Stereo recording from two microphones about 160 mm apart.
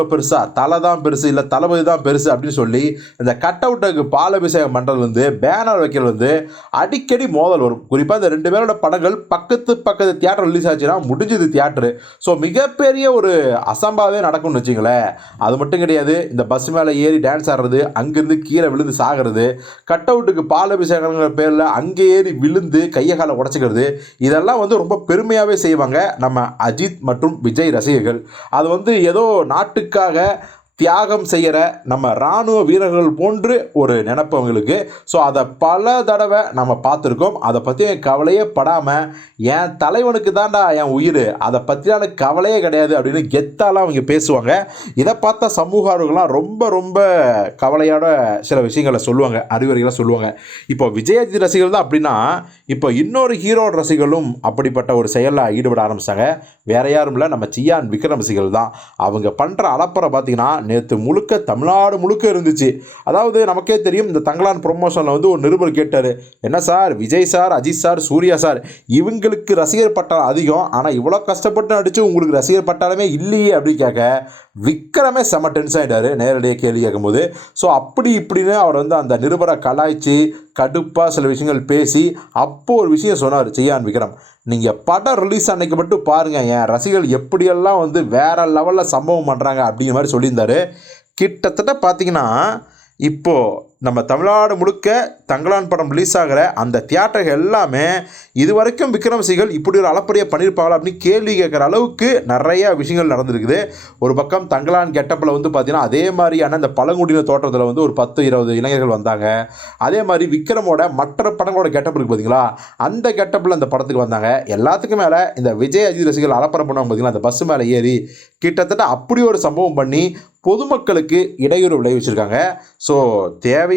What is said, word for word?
பெருசா, தலை தான் பெருசு இல்லை தளபதி தான் பெருசு அப்படின்னு சொல்லி இந்த கட் அவுட்டுக்கு பாலாபிஷேகம் பண்ணுறது வந்து பேனர் வைக்கிறது வந்து அடிக்கடி மோதல் வரும். குறிப்பாக இந்த ரெண்டு பேரோட படங்கள் பக்கத்து பக்கத்து தியேட்டர் ரிலீஸ் ஆச்சுன்னா முடிஞ்சது தியேட்டரு. ஸோ மிகப்பெரிய ஒரு அசம்பாவே நடக்கும்னு வச்சுங்களேன். அது மட்டும் கிடையாது, இந்த பஸ் மேலே ஏறி டான்ஸ் ஆடுறது, அங்கேருந்து கீழே விழுந்து சாகிறது, கட் அவுட்டுக்கு பாலாபிஷேகங்கிற பேரில் அங்கே ஏறி விழுந்து கையை காலை உடச்சிக்கிறது, இதெல்லாம் வந்து ரொம்ப பெருமையாகவே செய்வாங்க நம்ம அஜித் மற்றும் விஜய் ரசிகர்கள். அது வந்து ஏதோ நாட்டுக்காக தியாகம் செய்கிற நம்ம இராணுவ வீரர்கள் போன்று ஒரு நினைப்பு அவங்களுக்கு. ஸோ அதை பல தடவை நம்ம பார்த்துருக்கோம். அதை பற்றி என் கவலையே படாமல் என் தலைவனுக்கு தான்டா என் உயிர், அதை பற்றியான கவலையே கிடையாது அப்படின்னு கெத்தாலாம் அவங்க பேசுவாங்க. இதை பார்த்தா சமூக ஆர்வலர்கள்லாம் ரொம்ப ரொம்ப கவலையோட சில விஷயங்களை சொல்லுவாங்க, அறிவுரைகளை சொல்லுவாங்க. இப்போ விஜயஜித் ரசிகர்கள் தான் அப்படின்னா, இப்போ இன்னொரு ஹீரோ ரசிகர்களும் அப்படிப்பட்ட ஒரு செயலில் ஈடுபட ஆரம்பித்தாங்க. வேற யாரும் இல்லை, நம்ம சியான் விக்ரம் ரசிகர்கள் தான். அவங்க பண்ணுற அலப்பறை பார்த்தீங்கன்னா நேற்று முழுக்க தமிழ்நாடு முழுக்க இருந்துச்சு. அதாவது நமக்கே தெரியும், இந்த தங்கலான் ப்ரொமோஷனில் வந்து ஒரு நிருபர் கேட்டார், என்ன sir Vijay sir, Ajith sir, Surya sir இவங்களுக்கு ரசிகர் பட்டாளம் அதிகம், ஆனால் இவ்வளோ கஷ்டப்பட்டு நடிச்சு உங்களுக்கு ரசிகர் பட்டாளமே இல்லையே அப்படின்னு கேட்க விக்ரமே செம டென்ஸ் ஆகிட்டார் நேரடியாக கேள்வி கேட்கும்போது. ஸோ அப்படி இப்படின்னு அவர் வந்து அந்த நிருபரை கலாய்ச்சி கடுப்பாக சில விஷயங்கள் பேசி அப்போது ஒரு விஷயம் சொன்னார் சியான் விக்ரம், நீங்கள் படம் ரிலீஸ் அன்னைக்கு மட்டும் பாருங்கள் என் ரசிகர்கள் எப்படியெல்லாம் வந்து வேறு லெவலில் சம்பவம் பண்ணுறாங்க அப்படிங்கிற மாதிரி சொல்லியிருந்தார். கிட்டத்தட்ட பார்த்திங்கன்னா இப்போது நம்ம தமிழ்நாடு முழுக்க தங்கலான் படம் ரிலீஸ் ஆகிற அந்த தியேட்டர்கள் எல்லாமே இது வரைக்கும் விக்ரம் ரசிகர்கள் இப்படி ஒரு அளப்பரியாக பண்ணியிருப்பாங்களா அப்படின்னு கேள்வி கேட்குற அளவுக்கு நிறையா விஷயங்கள் நடந்திருக்குது. ஒரு பக்கம் தங்கலான் கெட்டப்பில் வந்து பார்த்திங்கன்னா அதே மாதிரியான இந்த பழங்குடியின தோற்றத்தில் வந்து ஒரு பத்து இருபது இளைஞர்கள் வந்தாங்க. அதே மாதிரி விக்ரமோட மற்ற படங்களோட கெட்டப் இருக்குது பார்த்தீங்களா, அந்த கெட்டப்பில் அந்த படத்துக்கு வந்தாங்க. எல்லாத்துக்கும் மேலே இந்த விஜய் அஜித் ரசிகர்கள் அளப்பறை பண்ணுவாங்க பார்த்தீங்களா, அந்த பஸ் மேலே ஏறி கிட்டத்தட்ட அப்படி ஒரு சம்பவம் பண்ணி பொதுமக்களுக்கு இடையூறு விளைவிச்சிருக்காங்க. ஸோ தேவை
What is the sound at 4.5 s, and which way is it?
Speech, 30° right (ahead or behind).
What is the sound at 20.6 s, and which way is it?
Speech, 30° right (ahead or behind).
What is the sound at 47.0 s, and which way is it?
Speech, centre (ahead or behind).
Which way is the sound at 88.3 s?
10° right (ahead or behind).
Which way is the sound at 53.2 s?
15° right (ahead or behind).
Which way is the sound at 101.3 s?
20° right (ahead or behind).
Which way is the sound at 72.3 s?
20° right (ahead or behind).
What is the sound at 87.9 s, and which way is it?
Speech, 30° right (ahead or behind).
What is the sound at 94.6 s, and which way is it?
Speech, 20° right (ahead or behind).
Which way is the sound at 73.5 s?
35° right (ahead or behind).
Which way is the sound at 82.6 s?
15° right (ahead or behind).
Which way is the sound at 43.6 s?
10° right (ahead or behind).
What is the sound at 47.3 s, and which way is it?
Speech, 20° right (ahead or behind).